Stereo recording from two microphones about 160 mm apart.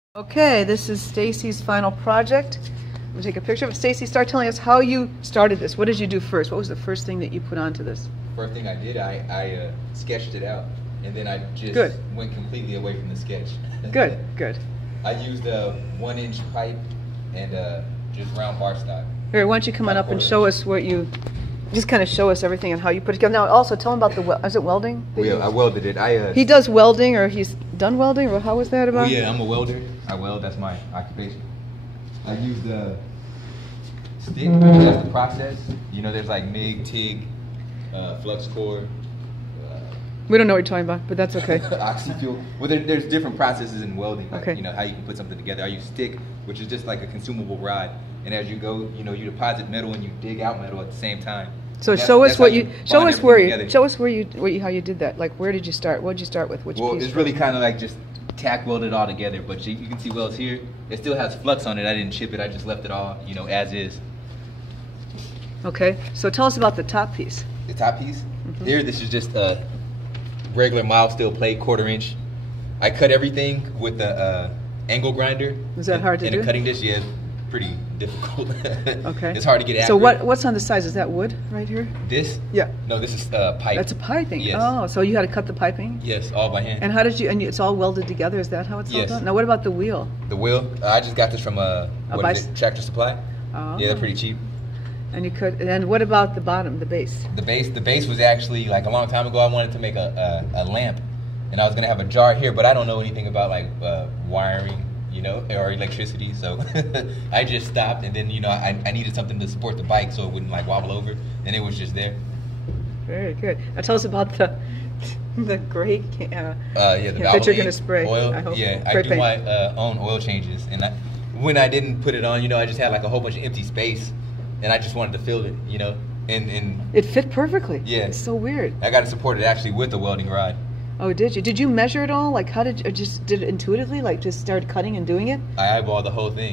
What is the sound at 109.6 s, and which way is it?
A man's voice, 35° right (ahead or behind).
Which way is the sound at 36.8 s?
35° right (ahead or behind).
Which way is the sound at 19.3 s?
10° right (ahead or behind).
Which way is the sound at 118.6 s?
50° right (ahead or behind).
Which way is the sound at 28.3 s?
Centre (ahead or behind).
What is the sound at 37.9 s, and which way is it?
Speech, 50° right (ahead or behind).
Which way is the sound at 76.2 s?
50° right (ahead or behind).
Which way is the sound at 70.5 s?
60° right (ahead or behind).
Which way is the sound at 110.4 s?
50° right (ahead or behind).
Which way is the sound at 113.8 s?
10° right (ahead or behind).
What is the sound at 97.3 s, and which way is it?
A man's voice, 40° right (ahead or behind).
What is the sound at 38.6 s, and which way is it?
Speech, 40° right (ahead or behind).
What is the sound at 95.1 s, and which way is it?
Speech, 10° right (ahead or behind).